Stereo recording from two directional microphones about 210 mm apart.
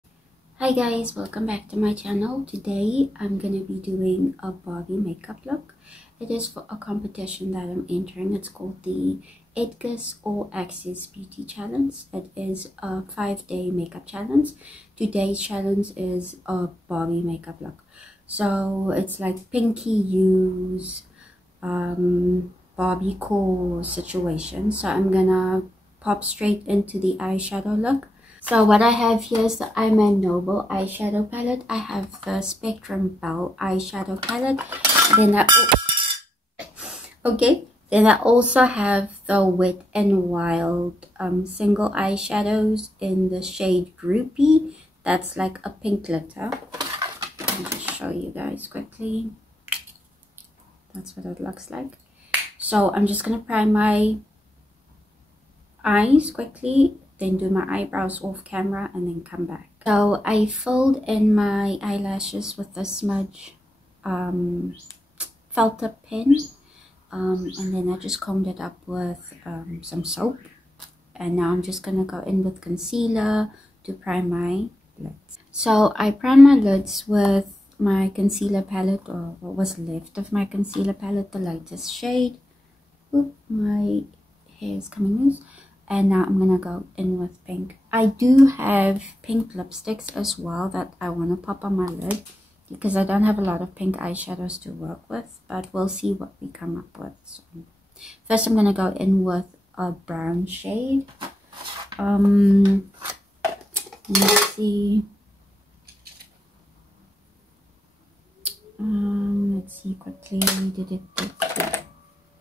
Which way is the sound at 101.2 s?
25° right (ahead or behind).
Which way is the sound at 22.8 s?
5° right (ahead or behind).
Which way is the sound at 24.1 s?
5° right (ahead or behind).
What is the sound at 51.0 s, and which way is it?
A woman's voice, 5° right (ahead or behind).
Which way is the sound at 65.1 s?
5° right (ahead or behind).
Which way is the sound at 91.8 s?
15° right (ahead or behind).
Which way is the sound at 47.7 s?
5° right (ahead or behind).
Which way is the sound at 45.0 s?
5° right (ahead or behind).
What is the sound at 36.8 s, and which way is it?
A woman's voice, 5° right (ahead or behind).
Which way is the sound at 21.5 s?
5° right (ahead or behind).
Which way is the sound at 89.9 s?
Centre (ahead or behind).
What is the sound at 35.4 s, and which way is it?
Cowbell, 25° right (ahead or behind).